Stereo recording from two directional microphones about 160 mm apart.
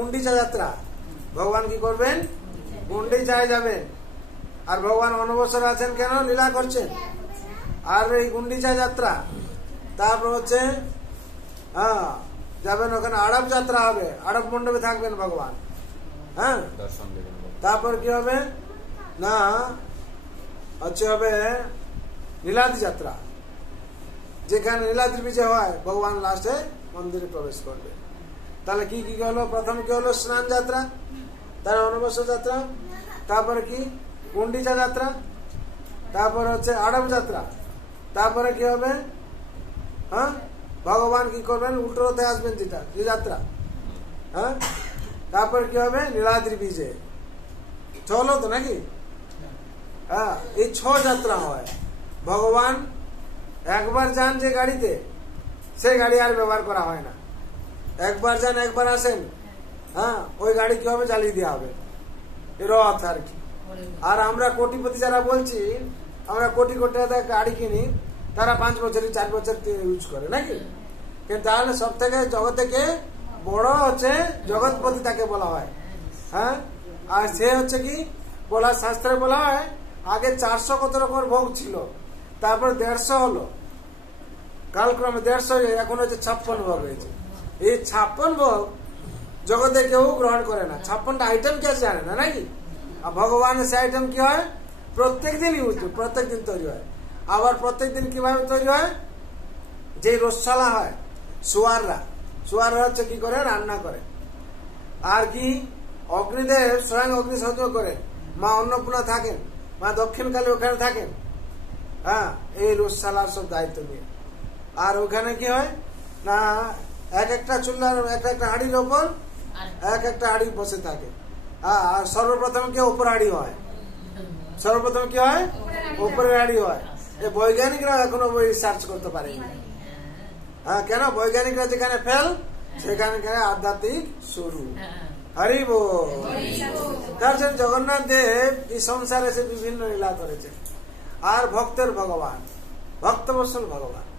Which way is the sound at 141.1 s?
15° left (ahead or behind).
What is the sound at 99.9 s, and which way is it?
A man's voice, 15° left (ahead or behind).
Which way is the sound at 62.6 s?
15° left (ahead or behind).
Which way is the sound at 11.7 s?
15° left (ahead or behind).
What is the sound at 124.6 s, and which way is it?
Speech, 10° left (ahead or behind).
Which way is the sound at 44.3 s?
20° left (ahead or behind).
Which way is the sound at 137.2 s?
15° left (ahead or behind).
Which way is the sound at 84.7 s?
10° left (ahead or behind).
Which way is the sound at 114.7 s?
20° left (ahead or behind).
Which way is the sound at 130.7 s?
15° left (ahead or behind).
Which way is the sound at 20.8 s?
20° left (ahead or behind).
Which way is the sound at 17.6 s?
15° left (ahead or behind).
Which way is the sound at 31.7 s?
25° left (ahead or behind).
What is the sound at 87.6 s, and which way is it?
A man's voice, 15° left (ahead or behind).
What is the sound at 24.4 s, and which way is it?
A man's voice, 20° left (ahead or behind).